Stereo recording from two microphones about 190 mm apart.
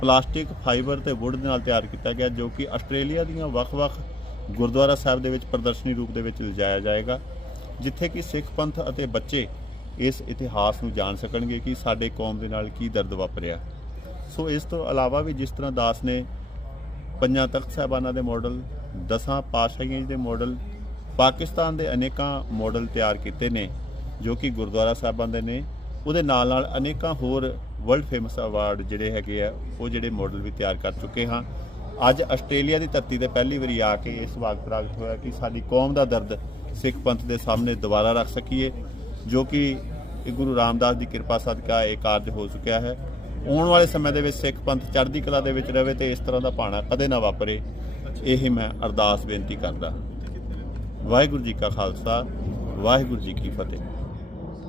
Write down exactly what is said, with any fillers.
Plastic fibre ਤੇ wood ਦੇ ਨਾਲ ਤਿਆਰ ਕੀਤਾ ਗਿਆ, ਜੋ ਕਿ ਆਸਟ੍ਰੇਲੀਆ ਦੀਆਂ ਵੱਖ-ਵੱਖ ਗੁਰਦੁਆਰਾ ਸਾਹਿਬ ਦੇ ਵਿੱਚ ਪ੍ਰਦਰਸ਼ਨੀ ਰੂਪ ਦੇ ਵਿੱਚ ਲਿਜਾਇਆ ਜਾਏਗਾ, ਜਿੱਥੇ ਕਿ ਸਿੱਖ ਪੰਥ ਅਤੇ ਬੱਚੇ ਇਸ ਇਤਿਹਾਸ ਨੂੰ ਜਾਣ ਸਕਣਗੇ ਕਿ ਸਾਡੇ ਕੌਮ ਦੇ ਨਾਲ ਕੀ ਦਰਦ ਵਾਪਰਿਆ। ਸੋ ਇਸ ਤੋਂ ਇਲਾਵਾ ਵੀ ਜਿਸ ਤਰ੍ਹਾਂ ਦਾਸ ਨੇ ਪੰਜਾਂ ਤਖਤ ਸਾਹਿਬਾਨਾਂ ਦੇ ਮਾਡਲ, ਦਸਾਂ ਪਾਤਸ਼ਾਹੀਆਂ ਦੇ ਮਾਡਲ, ਪਾਕਿਸਤਾਨ ਦੇ ਅਨੇਕਾਂ ਮਾਡਲ ਤਿਆਰ ਕੀਤੇ ਨੇ ਜੋ ਕਿ ਗੁਰਦੁਆਰਾ ਸਾਹਿਬਾਂ ਦੇ ਨੇ, ਉਹਦੇ ਨਾਲ ਨਾਲ ਅਨੇਕਾਂ ਹੋਰ ਵਰਲਡ ਫੇਮਸ ਅਵਾਰਡ ਜਿਹੜੇ ਹੈਗੇ ਆ ਉਹ ਜਿਹੜੇ ਮਾਡਲ ਵੀ ਤਿਆਰ ਕਰ ਚੁੱਕੇ ਹਾਂ। ਅੱਜ ਆਸਟ੍ਰੇਲੀਆ ਦੀ ਧਰਤੀ 'ਤੇ ਪਹਿਲੀ ਵਾਰੀ ਆ ਕੇ ਇਸ ਵਾਕ ਪ੍ਰਾਪਤ ਹੋਇਆ ਕਿ ਸਾਡੀ ਕੌਮ ਦਾ ਦਰਦ ਸਿੱਖ ਪੰਥ ਦੇ ਸਾਹਮਣੇ ਦੁਬਾਰਾ ਰੱਖ ਸਕੀਏ, ਜੋ ਕਿ ਗੁਰੂ ਰਾਮਦਾਸ ਦੀ ਕਿਰਪਾ ਸਦਕਾ ਇਹ ਕਾਰਜ ਹੋ ਚੁੱਕਿਆ ਹੈ। ਆਉਣ ਵਾਲੇ ਸਮੇਂ ਦੇ ਵਿੱਚ ਸਿੱਖ ਪੰਥ ਚੜ੍ਹਦੀ ਕਲਾ ਦੇ ਵਿੱਚ ਰਹੇ ਤੇ ਇਸ ਤਰ੍ਹਾਂ ਦਾ ਭਾਣਾ ਕਦੇ ਨਾ ਵਾਪਰੇ, ਇਹ ਮੈਂ ਅਰਦਾਸ ਬੇਨਤੀ ਕਰਦਾ। ਵਾਹਿਗੁਰੂ ਜੀ ਕਾ ਖਾਲਸਾ, ਵਾਹਿਗੁਰੂ ਜੀ ਕੀ ਫਤਿਹ।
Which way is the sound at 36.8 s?
25° left (ahead or behind).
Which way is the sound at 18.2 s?
25° left (ahead or behind).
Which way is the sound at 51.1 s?
25° left (ahead or behind).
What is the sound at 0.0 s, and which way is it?
A man's voice, 25° left (ahead or behind).